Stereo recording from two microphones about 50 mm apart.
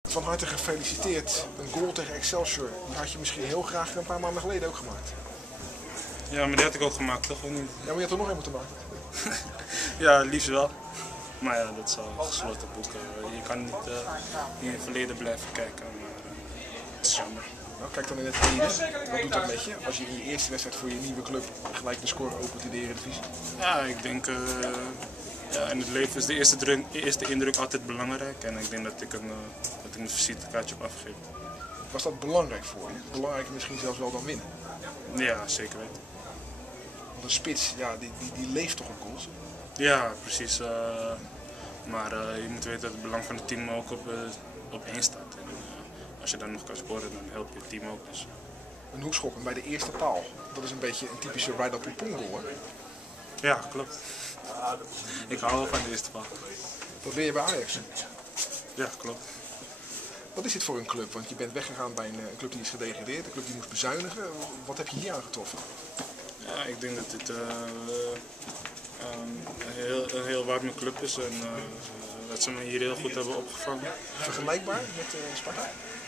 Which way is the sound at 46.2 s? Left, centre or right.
Centre.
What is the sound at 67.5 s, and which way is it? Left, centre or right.
Music, centre.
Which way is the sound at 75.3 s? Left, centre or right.
Centre.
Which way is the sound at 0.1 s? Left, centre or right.
Centre.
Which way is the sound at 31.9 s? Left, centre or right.
Centre.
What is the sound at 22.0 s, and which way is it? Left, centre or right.
Speech, centre.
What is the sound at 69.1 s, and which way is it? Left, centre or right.
Speech, centre.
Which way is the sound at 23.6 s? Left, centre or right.
Centre.